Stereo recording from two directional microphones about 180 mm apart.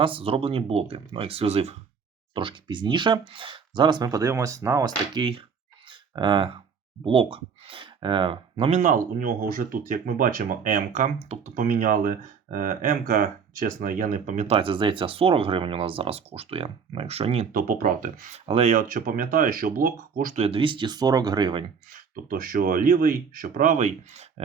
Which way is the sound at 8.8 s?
45° right (ahead or behind).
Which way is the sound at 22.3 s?
55° right (ahead or behind).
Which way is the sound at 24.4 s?
35° right (ahead or behind).